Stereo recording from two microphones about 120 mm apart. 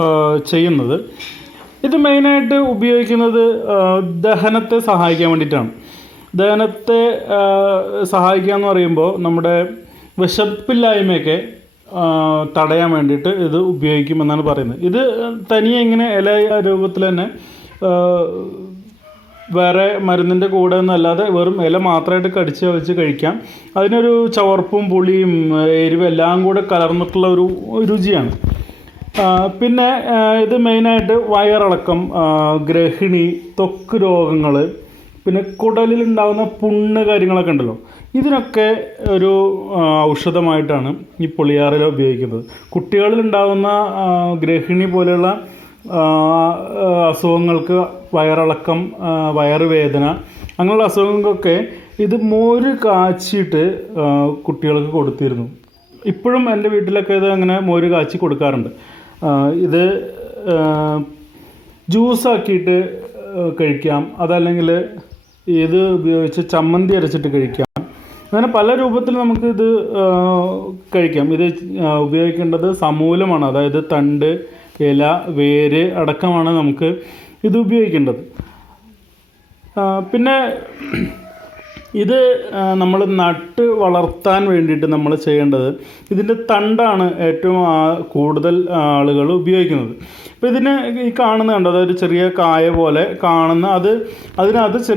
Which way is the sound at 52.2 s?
30° right (ahead or behind).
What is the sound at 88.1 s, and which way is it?
Speech, 15° right (ahead or behind).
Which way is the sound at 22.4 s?
90° right.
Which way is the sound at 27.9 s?
30° right (ahead or behind).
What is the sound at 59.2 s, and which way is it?
Speech, 30° right (ahead or behind).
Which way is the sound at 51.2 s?
20° right (ahead or behind).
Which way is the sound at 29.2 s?
40° right (ahead or behind).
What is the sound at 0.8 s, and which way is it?
Speech, 10° left (ahead or behind).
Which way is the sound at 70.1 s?
30° right (ahead or behind).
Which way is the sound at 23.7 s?
80° right.